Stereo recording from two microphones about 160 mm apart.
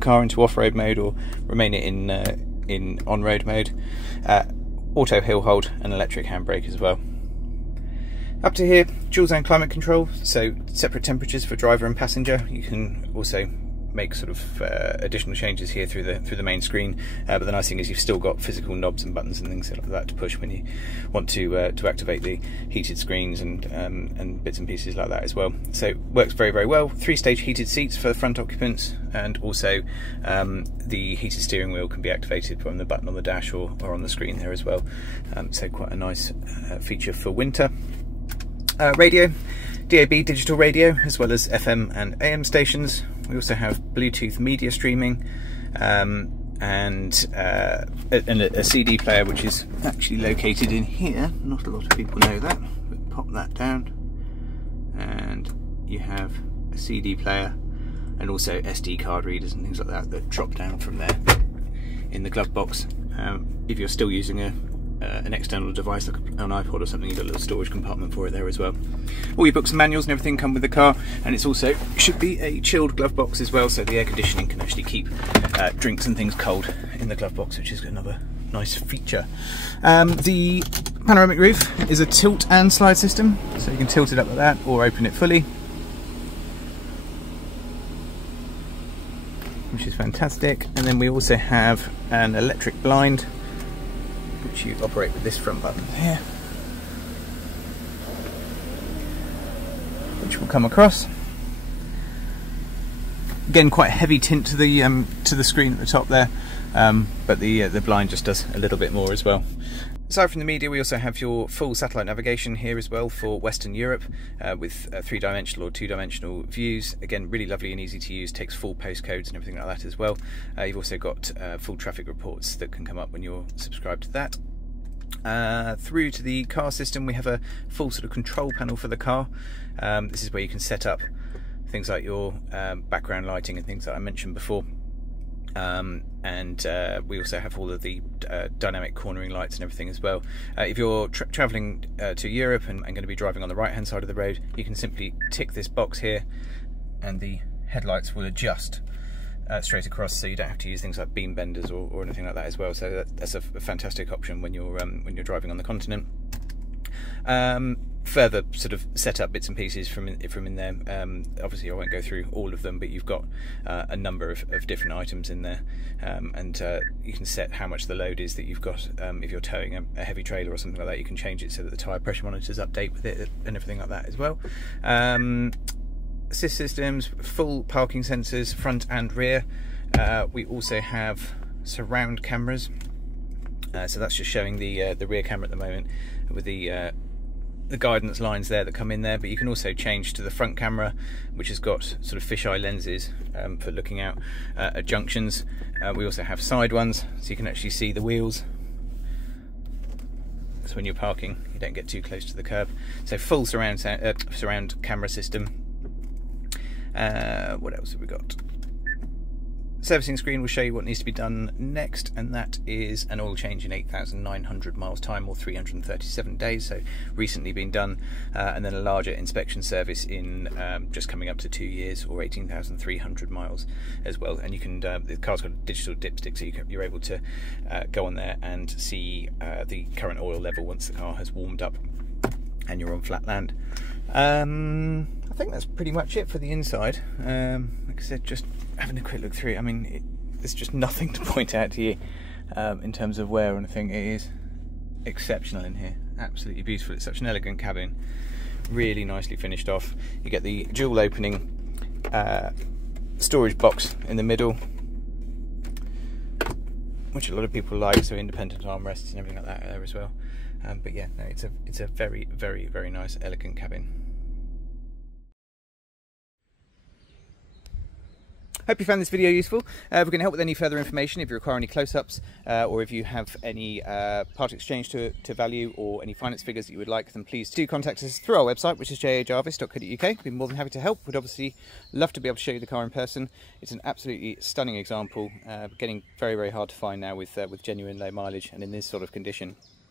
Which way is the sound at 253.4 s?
5° left (ahead or behind).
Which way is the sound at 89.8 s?
15° left (ahead or behind).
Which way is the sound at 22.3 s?
15° left (ahead or behind).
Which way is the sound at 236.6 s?
10° left (ahead or behind).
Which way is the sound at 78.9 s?
25° left (ahead or behind).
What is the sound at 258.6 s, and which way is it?
Speech, 15° right (ahead or behind).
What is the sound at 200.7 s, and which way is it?
Speech, 5° right (ahead or behind).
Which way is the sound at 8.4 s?
10° left (ahead or behind).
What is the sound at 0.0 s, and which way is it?
Speech, centre (ahead or behind).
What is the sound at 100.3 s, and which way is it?
Speech, 15° left (ahead or behind).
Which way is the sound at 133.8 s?
10° left (ahead or behind).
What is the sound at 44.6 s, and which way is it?
Speech, 15° left (ahead or behind).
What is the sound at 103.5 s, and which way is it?
Speech, 20° left (ahead or behind).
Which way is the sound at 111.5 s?
Centre (ahead or behind).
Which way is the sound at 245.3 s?
10° right (ahead or behind).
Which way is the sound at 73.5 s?
Centre (ahead or behind).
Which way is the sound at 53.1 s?
5° right (ahead or behind).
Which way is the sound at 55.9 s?
5° right (ahead or behind).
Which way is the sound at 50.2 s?
Centre (ahead or behind).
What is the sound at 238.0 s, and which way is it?
Speech, 5° left (ahead or behind).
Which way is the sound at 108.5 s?
20° left (ahead or behind).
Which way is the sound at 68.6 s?
5° right (ahead or behind).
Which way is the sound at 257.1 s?
10° left (ahead or behind).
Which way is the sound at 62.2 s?
Centre (ahead or behind).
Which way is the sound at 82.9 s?
15° left (ahead or behind).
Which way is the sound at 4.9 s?
5° left (ahead or behind).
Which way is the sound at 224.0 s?
Centre (ahead or behind).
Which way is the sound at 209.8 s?
5° left (ahead or behind).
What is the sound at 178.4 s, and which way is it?
Speech, centre (ahead or behind).